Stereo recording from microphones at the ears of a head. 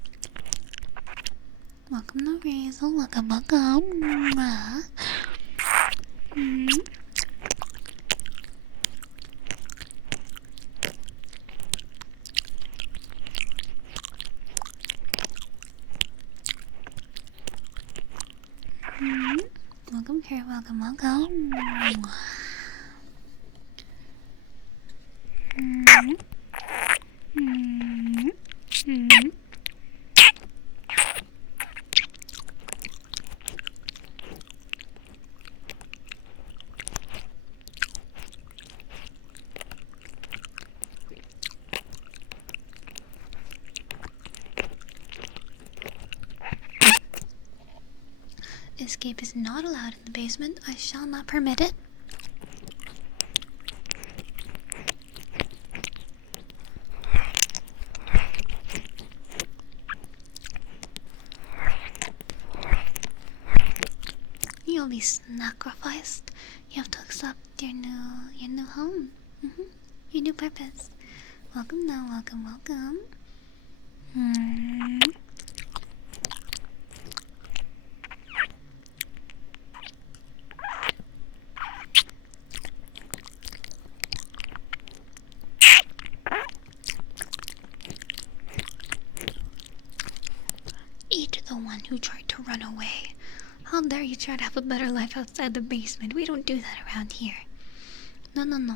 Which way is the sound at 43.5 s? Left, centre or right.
Left.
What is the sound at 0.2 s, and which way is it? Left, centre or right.
Crunch, right.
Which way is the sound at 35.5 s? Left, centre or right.
Left.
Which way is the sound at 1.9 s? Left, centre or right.
Right.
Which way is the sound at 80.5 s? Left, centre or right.
Left.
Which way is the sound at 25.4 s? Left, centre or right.
Left.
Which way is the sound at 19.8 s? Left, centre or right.
Right.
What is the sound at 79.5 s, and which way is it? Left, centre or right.
Cat, left.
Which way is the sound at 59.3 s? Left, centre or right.
Left.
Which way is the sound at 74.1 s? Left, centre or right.
Left.